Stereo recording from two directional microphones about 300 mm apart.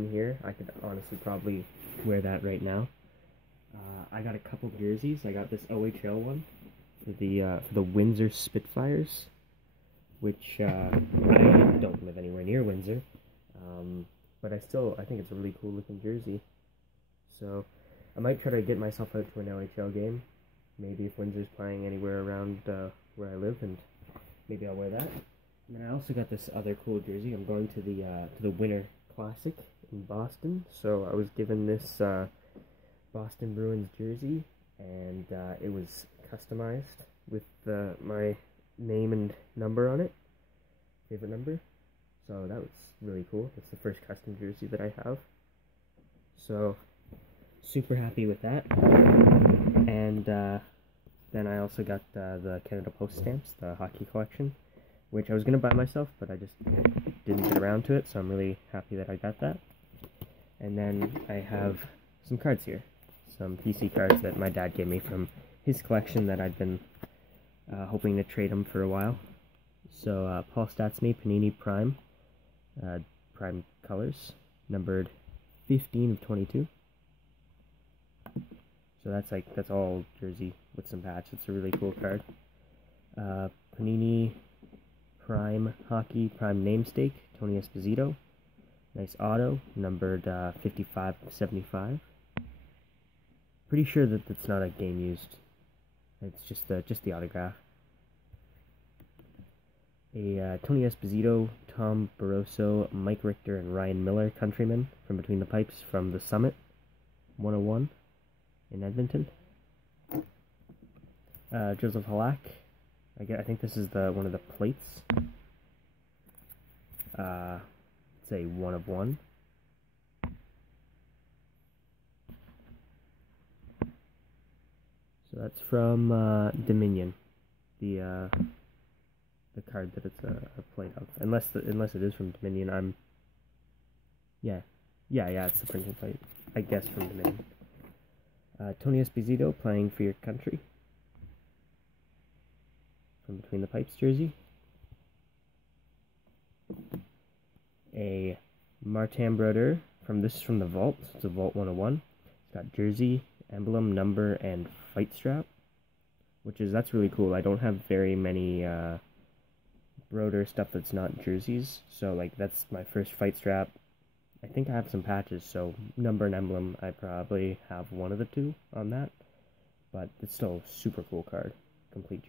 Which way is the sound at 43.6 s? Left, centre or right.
Centre.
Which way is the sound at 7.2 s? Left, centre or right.
Right.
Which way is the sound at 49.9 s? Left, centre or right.
Centre.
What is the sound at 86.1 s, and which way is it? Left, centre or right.
Speech, centre.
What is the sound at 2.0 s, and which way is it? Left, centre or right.
Speech, right.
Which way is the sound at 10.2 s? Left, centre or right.
Centre.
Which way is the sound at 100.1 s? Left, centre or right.
Centre.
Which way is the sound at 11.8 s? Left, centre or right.
Right.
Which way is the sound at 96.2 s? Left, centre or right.
Centre.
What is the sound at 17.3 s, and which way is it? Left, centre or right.
Speech, centre.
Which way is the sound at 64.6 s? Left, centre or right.
Centre.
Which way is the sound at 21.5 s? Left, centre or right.
Centre.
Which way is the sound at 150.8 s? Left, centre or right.
Centre.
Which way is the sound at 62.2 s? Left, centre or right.
Centre.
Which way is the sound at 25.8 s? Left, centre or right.
Right.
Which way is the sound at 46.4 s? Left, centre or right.
Centre.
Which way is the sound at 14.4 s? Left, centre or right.
Centre.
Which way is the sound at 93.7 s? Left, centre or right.
Centre.